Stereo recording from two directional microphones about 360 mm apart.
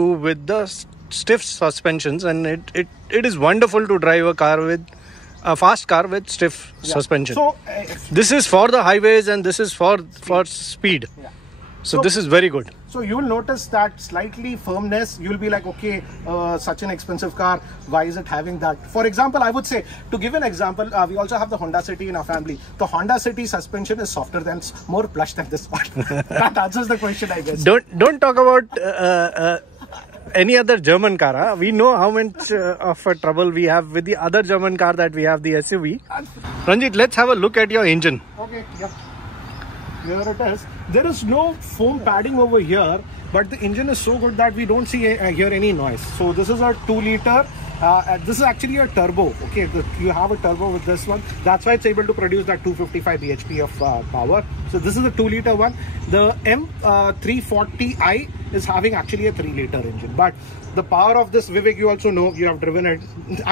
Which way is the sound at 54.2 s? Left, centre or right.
Left.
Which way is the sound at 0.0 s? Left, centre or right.
Centre.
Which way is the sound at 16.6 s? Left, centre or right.
Centre.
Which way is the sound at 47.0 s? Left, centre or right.
Left.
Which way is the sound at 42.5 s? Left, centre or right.
Left.